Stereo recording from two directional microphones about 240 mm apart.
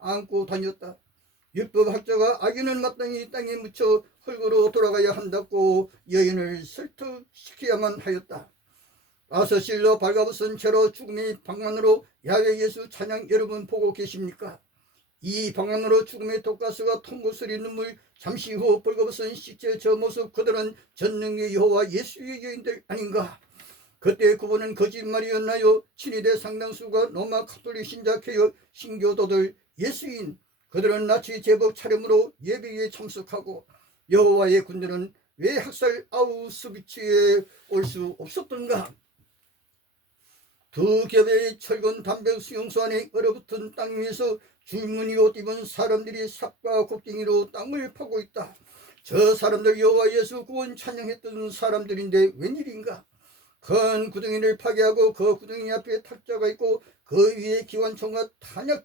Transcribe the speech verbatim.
안고 다녔다. 율법학자가 악인을 마땅히 이 땅에 묻혀 흙으로 돌아가야 한다고 여인을 설득시켜야만 하였다. 아서실로 발가벗은 채로 죽음의 방안으로 야훼 예수 찬양 여러분 보고 계십니까? 이 방안으로 죽음의 독가스가 통곡소리 눈물 잠시 후 벌거벗은 시체 저 모습 그들은 전능의 여호와 예수의 여인들 아닌가? 그때 그분은 거짓말이었나요? 친위대 상당수가 로마 가톨릭 신자개혁 신교도들 예수인 그들은 나치 제복 차림으로 예배에 참석하고 여호와의 군대는 왜 학살 아우슈비츠에 올 수 없었던가? 두 겹의 철근 담백 수용소 안에 얼어붙은 땅 위에서 줄무늬 옷 입은 사람들이 삽과 곡괭이로 땅을 파고 있다. 저 사람들 여호와 예수 구원 찬양했던 사람들인데 웬일인가? 큰 구덩이를 파괴하고 그 구덩이 앞에 탁자가 있고 그 위에 기관총과 탄약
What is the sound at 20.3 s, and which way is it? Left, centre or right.
Speech, right.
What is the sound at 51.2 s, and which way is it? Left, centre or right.
Speech, right.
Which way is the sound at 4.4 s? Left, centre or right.
Right.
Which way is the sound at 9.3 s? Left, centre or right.
Right.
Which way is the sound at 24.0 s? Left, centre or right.
Right.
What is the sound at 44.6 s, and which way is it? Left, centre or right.
Speech, right.